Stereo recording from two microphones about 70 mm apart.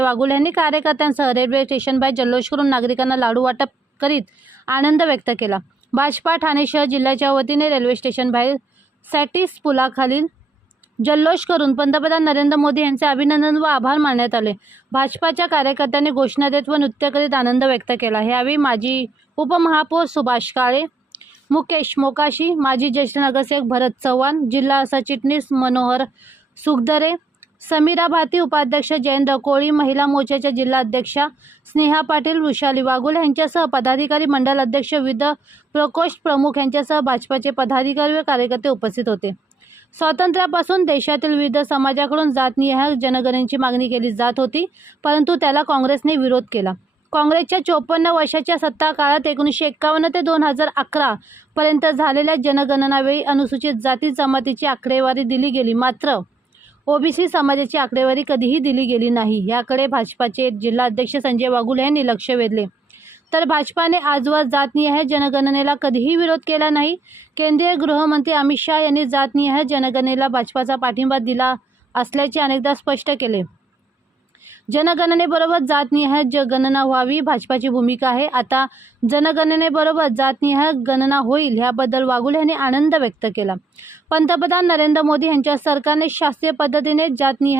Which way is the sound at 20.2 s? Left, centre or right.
Right.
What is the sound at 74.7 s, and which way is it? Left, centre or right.
A woman's voice, right.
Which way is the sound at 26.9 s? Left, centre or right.
Right.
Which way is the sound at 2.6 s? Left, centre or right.
Right.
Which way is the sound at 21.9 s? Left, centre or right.
Right.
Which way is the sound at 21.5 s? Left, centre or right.
Centre.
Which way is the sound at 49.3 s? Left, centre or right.
Centre.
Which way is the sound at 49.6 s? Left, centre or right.
Right.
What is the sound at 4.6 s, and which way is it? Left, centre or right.
Speech, right.